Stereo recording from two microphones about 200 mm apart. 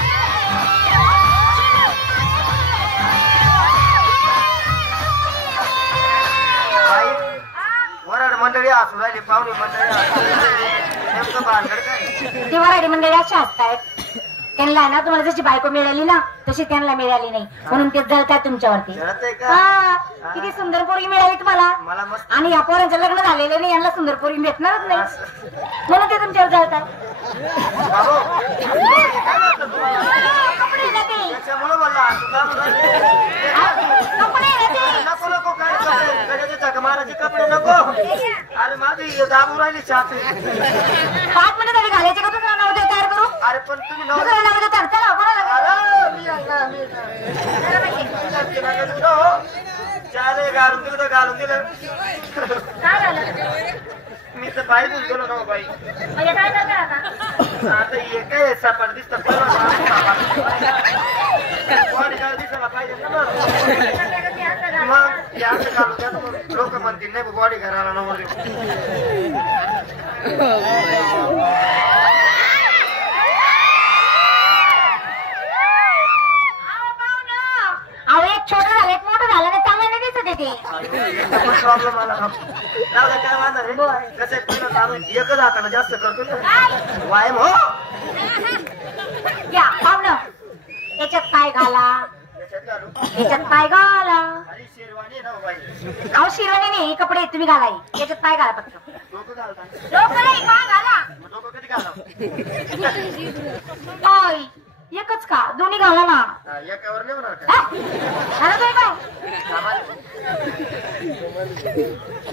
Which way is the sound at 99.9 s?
10° left (ahead or behind).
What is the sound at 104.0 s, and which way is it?
A woman's voice, 10° left (ahead or behind).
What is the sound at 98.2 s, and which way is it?
A woman's voice, 10° left (ahead or behind).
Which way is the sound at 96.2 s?
10° left (ahead or behind).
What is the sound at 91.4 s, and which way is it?
A woman's voice, 10° left (ahead or behind).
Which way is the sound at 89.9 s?
10° left (ahead or behind).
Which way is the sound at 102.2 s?
40° right (ahead or behind).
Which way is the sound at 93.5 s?
10° left (ahead or behind).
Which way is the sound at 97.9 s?
35° left (ahead or behind).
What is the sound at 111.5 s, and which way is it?
Speech, 40° right (ahead or behind).